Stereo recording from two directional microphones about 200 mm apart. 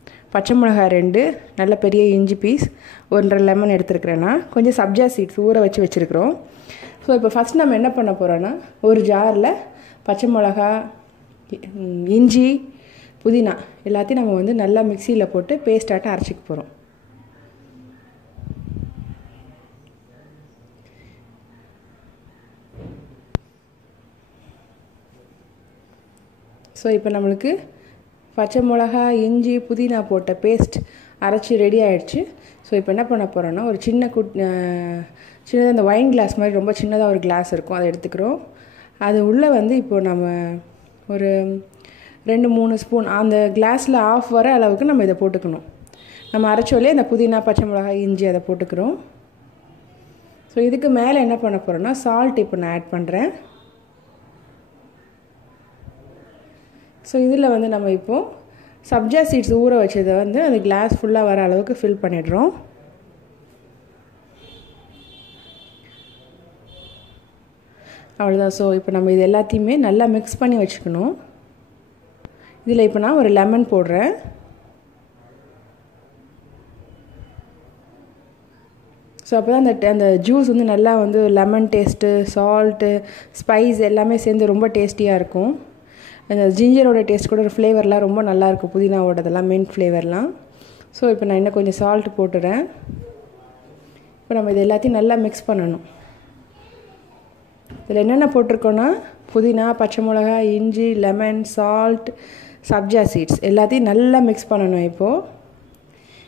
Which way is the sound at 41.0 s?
40° left (ahead or behind).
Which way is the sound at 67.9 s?
35° left (ahead or behind).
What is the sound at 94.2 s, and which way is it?
Speech, 35° left (ahead or behind).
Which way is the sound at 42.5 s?
35° left (ahead or behind).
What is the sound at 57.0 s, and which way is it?
A woman's voice, 40° left (ahead or behind).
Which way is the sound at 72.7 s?
35° left (ahead or behind).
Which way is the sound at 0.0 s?
40° left (ahead or behind).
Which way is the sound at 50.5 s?
40° left (ahead or behind).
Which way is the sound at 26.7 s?
40° left (ahead or behind).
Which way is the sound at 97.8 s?
35° left (ahead or behind).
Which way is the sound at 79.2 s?
35° left (ahead or behind).